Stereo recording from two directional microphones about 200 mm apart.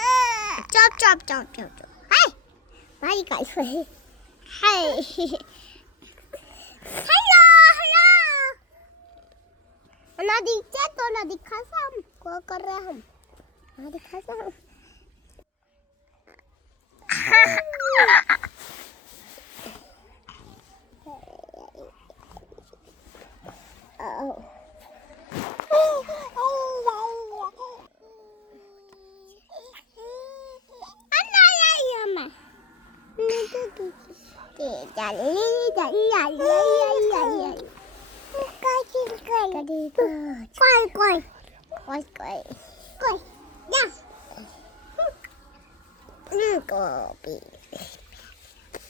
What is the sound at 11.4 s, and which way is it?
A child's voice, 15° left (ahead or behind).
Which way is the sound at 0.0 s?
Centre (ahead or behind).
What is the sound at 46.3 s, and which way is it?
Speech, 40° left (ahead or behind).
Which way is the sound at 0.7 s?
40° left (ahead or behind).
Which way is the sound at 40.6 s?
10° right (ahead or behind).